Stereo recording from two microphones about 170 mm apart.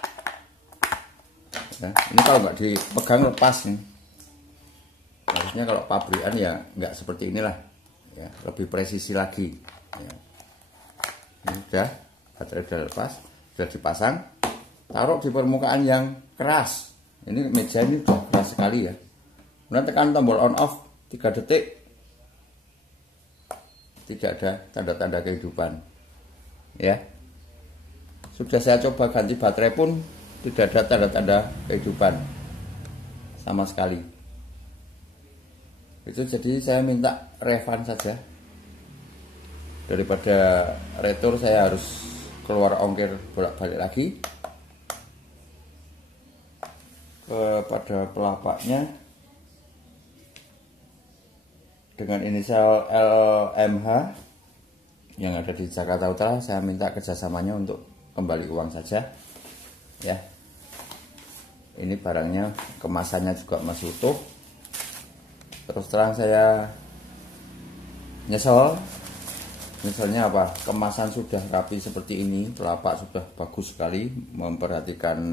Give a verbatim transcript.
Ya, ini kalau nggak dipegang lepas nih. Harusnya kalau pabrikan ya nggak seperti inilah, ya, lebih presisi lagi. Ya. Ini sudah baterai sudah lepas, sudah dipasang. Taruh di permukaan yang keras. Ini meja ini sudah keras sekali ya. Kemudian tekan tombol on off tiga detik. Tidak ada tanda-tanda kehidupan. Ya. Sudah saya coba ganti baterai pun tidak ada tanda-tanda kehidupan sama sekali. Itu jadi saya minta refund saja. Daripada retur saya harus keluar ongkir bolak-balik lagi kepada pelapaknya dengan inisial L M H yang ada di Jakarta Utara. Saya minta kerjasamanya untuk kembali uang saja ya. Ini barangnya, kemasannya juga masih utuh. Terus terang saya nyesel. Misalnya apa? Kemasan sudah rapi seperti ini, pelapak sudah bagus sekali, memperhatikan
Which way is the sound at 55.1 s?
30° left (ahead or behind).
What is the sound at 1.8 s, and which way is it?
Speech, 25° left (ahead or behind).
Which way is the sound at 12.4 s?
25° left (ahead or behind).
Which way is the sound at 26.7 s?
35° left (ahead or behind).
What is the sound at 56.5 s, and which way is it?
Speech, 20° left (ahead or behind).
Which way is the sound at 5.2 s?
30° left (ahead or behind).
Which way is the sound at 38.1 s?
30° left (ahead or behind).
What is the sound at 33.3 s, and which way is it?
Speech, 35° left (ahead or behind).